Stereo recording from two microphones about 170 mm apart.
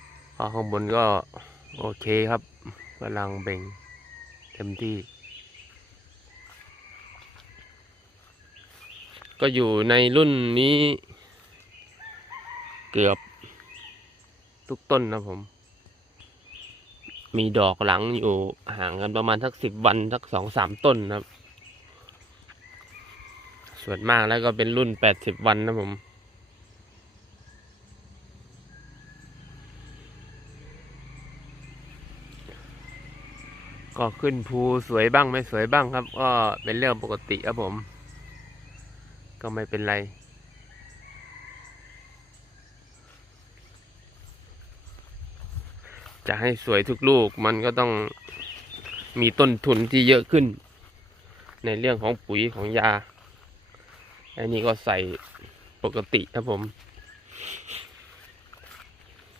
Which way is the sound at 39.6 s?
15° right (ahead or behind).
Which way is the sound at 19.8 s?
40° right (ahead or behind).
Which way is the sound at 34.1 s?
Centre (ahead or behind).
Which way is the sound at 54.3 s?
25° right (ahead or behind).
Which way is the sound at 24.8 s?
40° right (ahead or behind).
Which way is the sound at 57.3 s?
45° right (ahead or behind).